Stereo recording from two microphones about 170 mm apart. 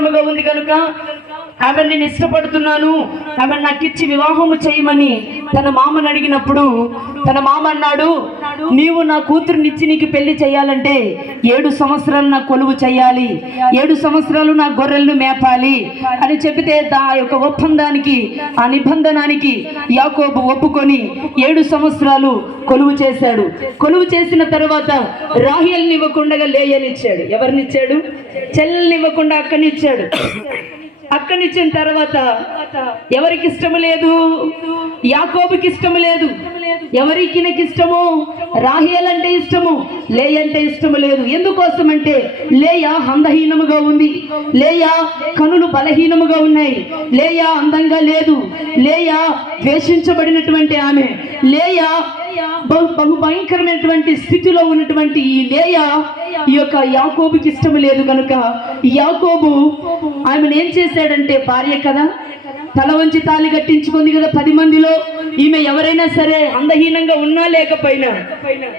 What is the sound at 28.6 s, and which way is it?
Speech, 45° left (ahead or behind).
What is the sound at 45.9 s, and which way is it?
A man's voice, 20° left (ahead or behind).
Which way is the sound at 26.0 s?
35° left (ahead or behind).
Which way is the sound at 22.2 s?
15° left (ahead or behind).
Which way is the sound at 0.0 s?
15° right (ahead or behind).